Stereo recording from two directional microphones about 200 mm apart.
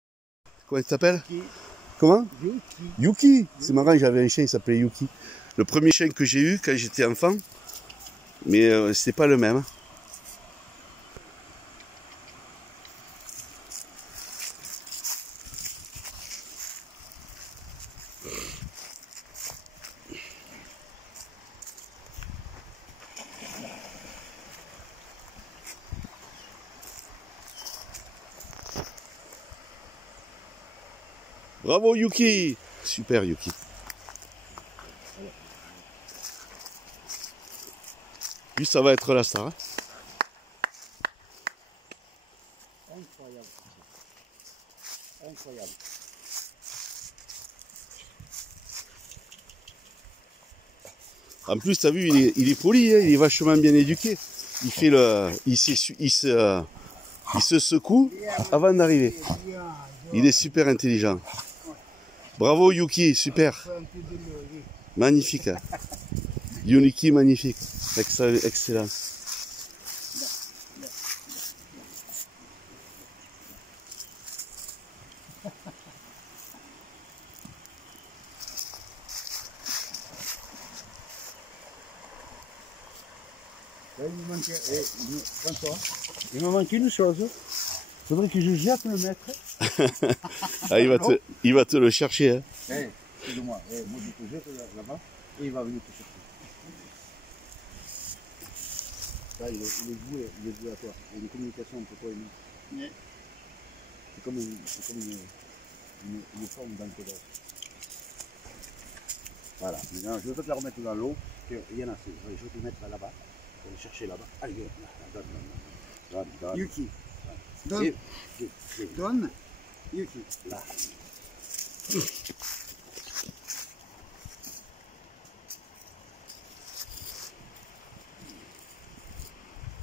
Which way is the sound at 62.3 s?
Centre (ahead or behind).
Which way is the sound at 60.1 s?
Centre (ahead or behind).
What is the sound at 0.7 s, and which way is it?
Speech, 5° right (ahead or behind).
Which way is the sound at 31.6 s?
5° right (ahead or behind).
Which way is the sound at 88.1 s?
25° left (ahead or behind).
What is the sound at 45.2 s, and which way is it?
Speech, 35° right (ahead or behind).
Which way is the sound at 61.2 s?
10° right (ahead or behind).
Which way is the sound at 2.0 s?
15° right (ahead or behind).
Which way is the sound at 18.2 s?
5° right (ahead or behind).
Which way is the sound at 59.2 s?
20° right (ahead or behind).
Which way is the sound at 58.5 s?
10° left (ahead or behind).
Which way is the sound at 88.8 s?
10° left (ahead or behind).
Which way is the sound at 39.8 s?
55° right (ahead or behind).